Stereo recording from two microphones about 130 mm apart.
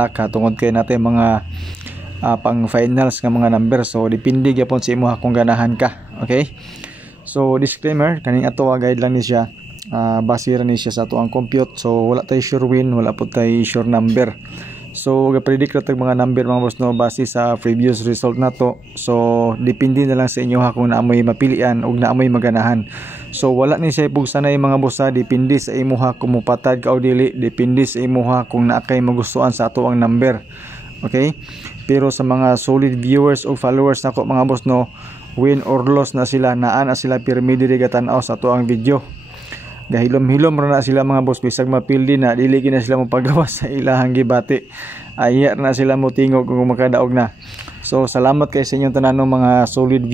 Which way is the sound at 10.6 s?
35° right (ahead or behind).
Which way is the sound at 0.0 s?
10° right (ahead or behind).